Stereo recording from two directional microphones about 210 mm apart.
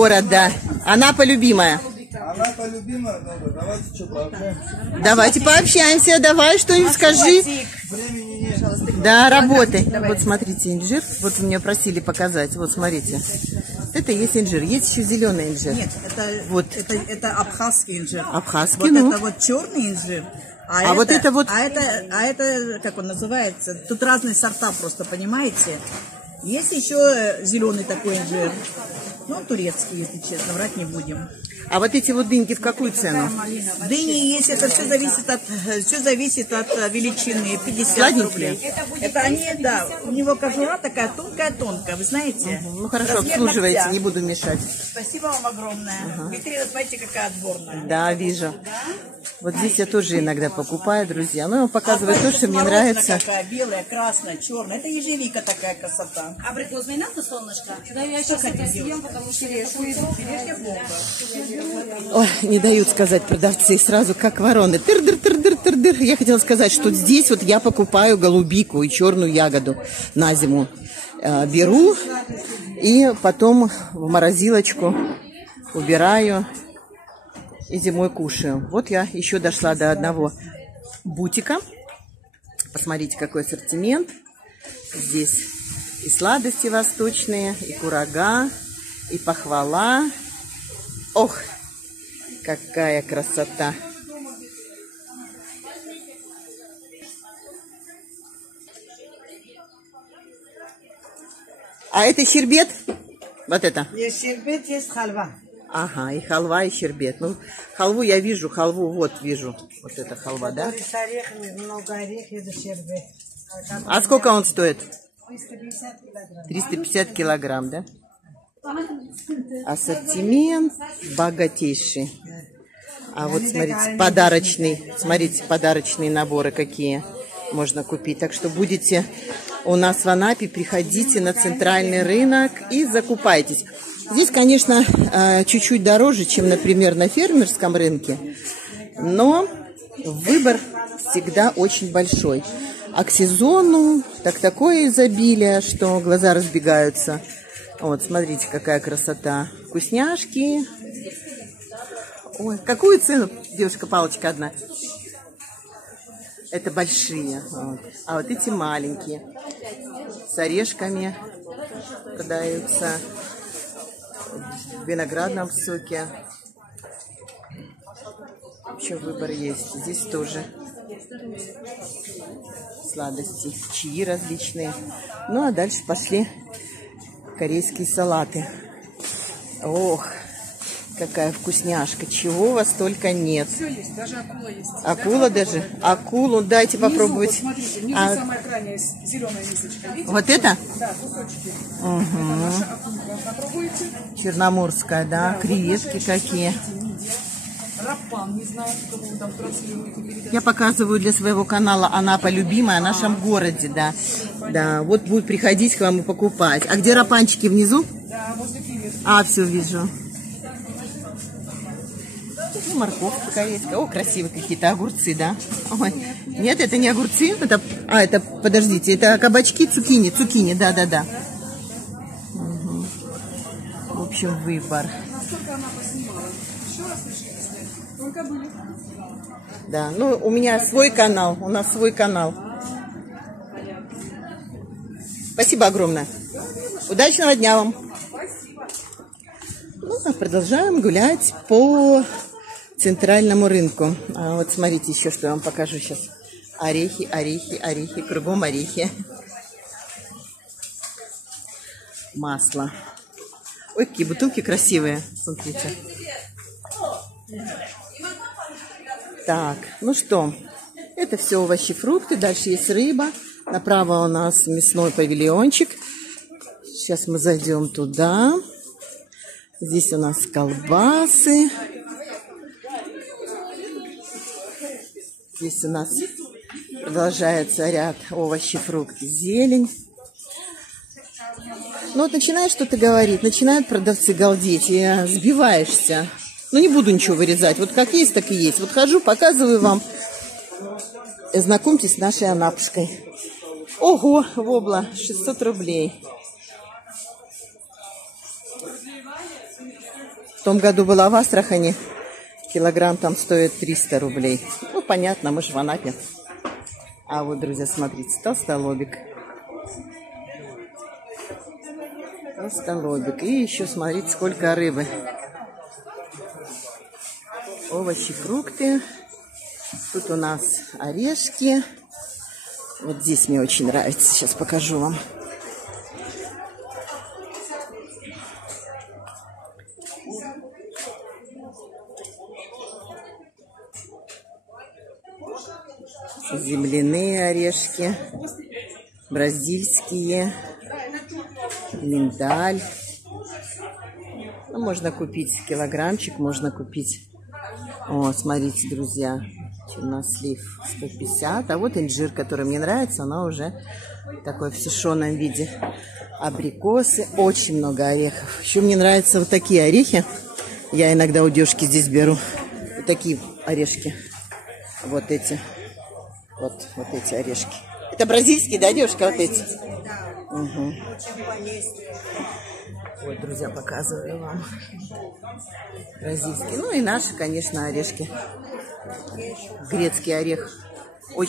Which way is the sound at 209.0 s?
10° right (ahead or behind).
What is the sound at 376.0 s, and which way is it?
A woman's voice, 10° right (ahead or behind).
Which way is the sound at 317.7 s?
10° right (ahead or behind).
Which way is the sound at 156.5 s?
5° right (ahead or behind).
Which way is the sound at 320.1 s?
10° right (ahead or behind).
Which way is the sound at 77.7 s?
5° right (ahead or behind).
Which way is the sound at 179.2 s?
10° right (ahead or behind).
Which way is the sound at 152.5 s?
10° right (ahead or behind).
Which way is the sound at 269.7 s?
35° right (ahead or behind).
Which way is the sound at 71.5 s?
30° right (ahead or behind).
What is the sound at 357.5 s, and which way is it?
A man's voice, 20° right (ahead or behind).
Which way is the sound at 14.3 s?
10° right (ahead or behind).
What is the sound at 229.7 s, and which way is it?
Speech, 5° left (ahead or behind).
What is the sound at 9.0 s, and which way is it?
A man's voice, 5° right (ahead or behind).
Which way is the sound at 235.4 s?
Centre (ahead or behind).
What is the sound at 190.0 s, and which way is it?
A woman's voice, 5° right (ahead or behind).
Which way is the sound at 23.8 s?
20° left (ahead or behind).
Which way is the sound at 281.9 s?
20° right (ahead or behind).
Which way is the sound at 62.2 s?
25° right (ahead or behind).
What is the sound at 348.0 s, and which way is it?
Speech, centre (ahead or behind).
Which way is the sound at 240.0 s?
35° right (ahead or behind).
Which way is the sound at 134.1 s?
25° right (ahead or behind).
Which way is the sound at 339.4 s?
10° right (ahead or behind).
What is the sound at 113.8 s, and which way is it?
Speech, 10° right (ahead or behind).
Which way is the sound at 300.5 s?
15° right (ahead or behind).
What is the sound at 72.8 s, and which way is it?
Speech, 15° right (ahead or behind).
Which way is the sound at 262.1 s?
25° right (ahead or behind).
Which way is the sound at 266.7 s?
15° right (ahead or behind).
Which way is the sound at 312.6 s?
5° right (ahead or behind).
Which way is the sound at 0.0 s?
5° right (ahead or behind).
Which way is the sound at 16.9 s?
15° left (ahead or behind).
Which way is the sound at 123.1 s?
Centre (ahead or behind).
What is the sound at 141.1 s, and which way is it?
Speech, 15° right (ahead or behind).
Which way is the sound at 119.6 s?
15° right (ahead or behind).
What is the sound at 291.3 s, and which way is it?
Speech, 20° right (ahead or behind).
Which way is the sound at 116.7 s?
10° right (ahead or behind).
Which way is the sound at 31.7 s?
5° right (ahead or behind).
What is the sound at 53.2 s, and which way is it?
Speech, 25° left (ahead or behind).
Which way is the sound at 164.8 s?
Centre (ahead or behind).